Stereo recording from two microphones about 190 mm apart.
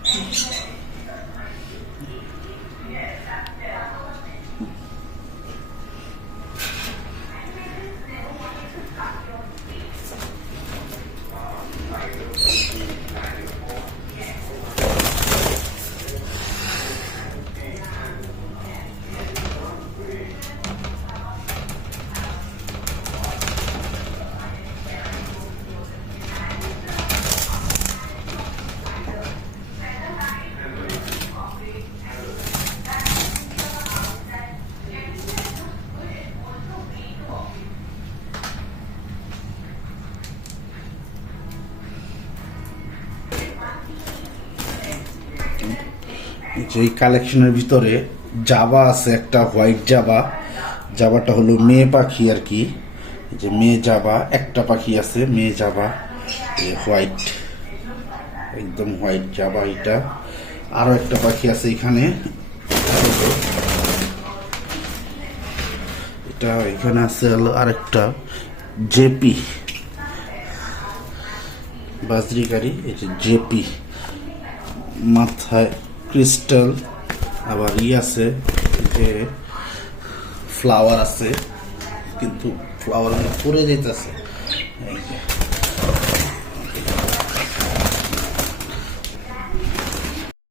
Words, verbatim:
এই কালেকশনের ভিতরে জাভা আছে, একটা হোয়াইট জাভা, জাভাটা হলো মেয়ে পাখি আর কি, যে মেয়ে জাভা, একটা পাখি আছে মেয়ে জাভা, হোয়াইট, একদম হোয়াইট জাভা এটা। আরো একটা পাখি আছে এখানে, এটা এখানে আছে হলো আরেকটা জেপি বাজরিকারি, এই যে জেপি, মাথায় ক্রিস্টাল, আবার ই আছে যে ফ্লাওয়ার আছে, কিন্তু ফ্লাওয়ার পরে যেতেছে।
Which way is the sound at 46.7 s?
35° left (ahead or behind).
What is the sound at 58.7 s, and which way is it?
Speech, 30° left (ahead or behind).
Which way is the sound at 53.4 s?
35° left (ahead or behind).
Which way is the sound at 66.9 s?
70° left (ahead or behind).